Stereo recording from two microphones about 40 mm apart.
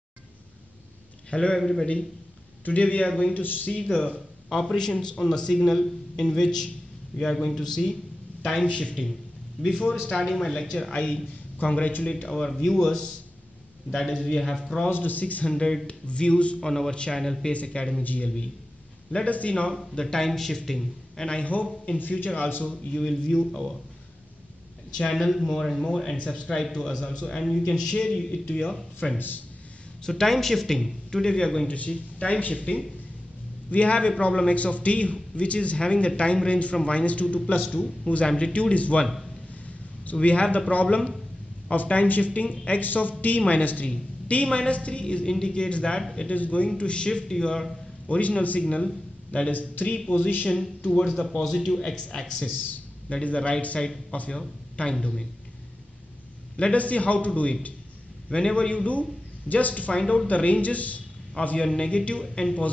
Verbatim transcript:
Hello everybody. Today we are going to see the operations on the signal, in which we are going to see time shifting. Before starting my lecture, I congratulate our viewers, that is, we have crossed six hundred views on our channel Pace Academy G L V. Let us see now the time shifting, and I hope in future also you will view our channel more and more and subscribe to us also, and you can share it to your friends. So time shifting, today we are going to see time shifting. We have a problem x of t which is having the time range from minus two to plus two, whose amplitude is one. So we have the problem of time shifting x of t minus three. T minus three is indicates that it is going to shift your original signal, that is three position, towards the positive x axis, that is the right side of your time domain. Let us see how to do it. Whenever you do, just find out the ranges of your negative and positive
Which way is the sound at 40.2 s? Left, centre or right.
Left.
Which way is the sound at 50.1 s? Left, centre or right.
Left.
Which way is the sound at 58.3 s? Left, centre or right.
Left.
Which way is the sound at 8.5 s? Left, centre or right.
Left.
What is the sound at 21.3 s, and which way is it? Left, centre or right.
A man's voice, left.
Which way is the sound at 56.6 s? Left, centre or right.
Left.